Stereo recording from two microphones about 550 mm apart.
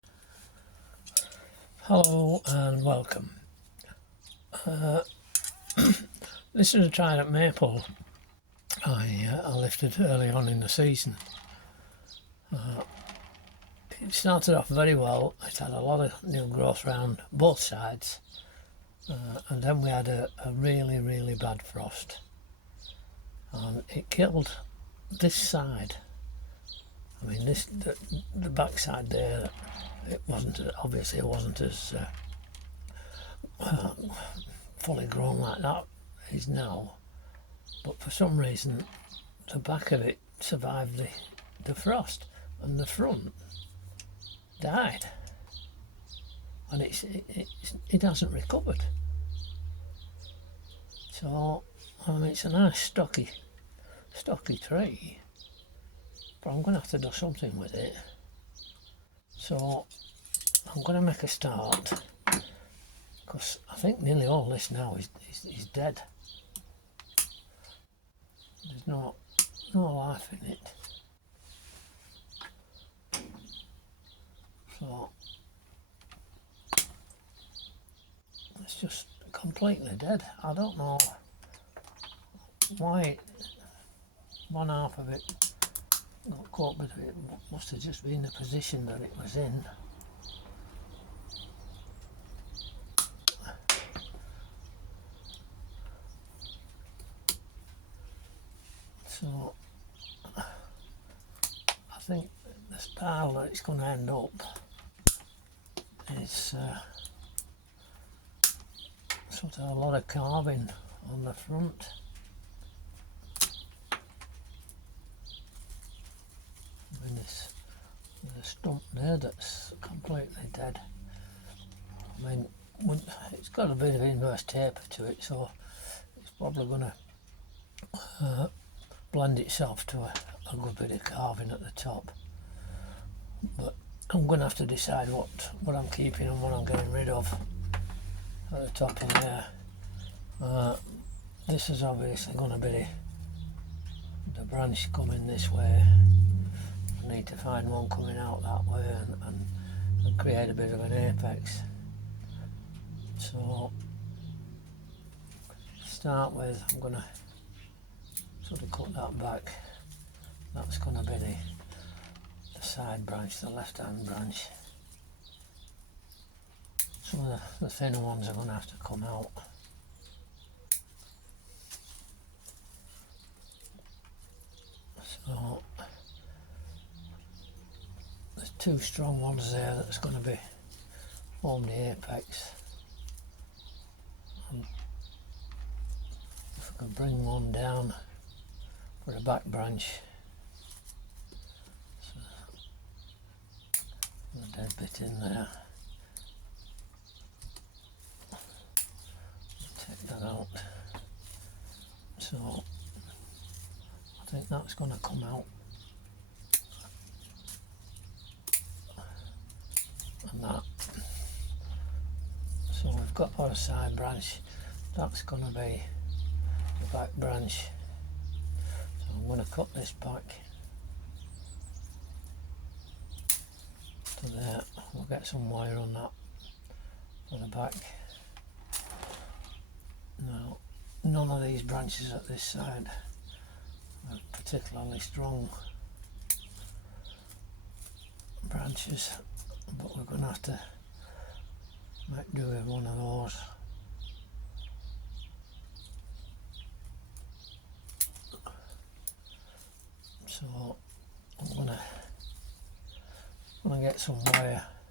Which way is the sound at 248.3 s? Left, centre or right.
Left.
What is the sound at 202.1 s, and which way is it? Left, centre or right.
Bird, left.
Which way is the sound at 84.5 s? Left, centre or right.
Left.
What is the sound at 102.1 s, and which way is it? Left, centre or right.
Speech, left.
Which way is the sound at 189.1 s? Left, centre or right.
Left.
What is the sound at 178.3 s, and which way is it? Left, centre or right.
Speech, left.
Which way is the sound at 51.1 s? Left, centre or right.
Left.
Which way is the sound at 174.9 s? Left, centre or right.
Left.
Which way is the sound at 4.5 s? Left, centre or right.
Left.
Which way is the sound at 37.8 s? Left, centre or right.
Left.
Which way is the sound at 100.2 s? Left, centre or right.
Left.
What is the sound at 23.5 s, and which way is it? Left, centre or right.
Speech, left.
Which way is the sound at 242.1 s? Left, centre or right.
Left.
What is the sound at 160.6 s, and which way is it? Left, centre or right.
Speech, left.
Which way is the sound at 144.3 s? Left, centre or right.
Left.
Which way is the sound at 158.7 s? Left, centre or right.
Left.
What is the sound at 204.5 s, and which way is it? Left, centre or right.
Speech, left.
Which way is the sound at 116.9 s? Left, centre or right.
Left.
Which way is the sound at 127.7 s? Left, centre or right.
Left.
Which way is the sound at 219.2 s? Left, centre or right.
Left.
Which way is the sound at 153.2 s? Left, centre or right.
Left.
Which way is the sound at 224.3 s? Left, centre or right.
Left.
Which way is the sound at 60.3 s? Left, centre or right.
Left.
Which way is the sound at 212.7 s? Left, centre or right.
Left.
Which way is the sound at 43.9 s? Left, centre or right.
Left.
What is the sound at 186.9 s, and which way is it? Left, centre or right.
Speech, left.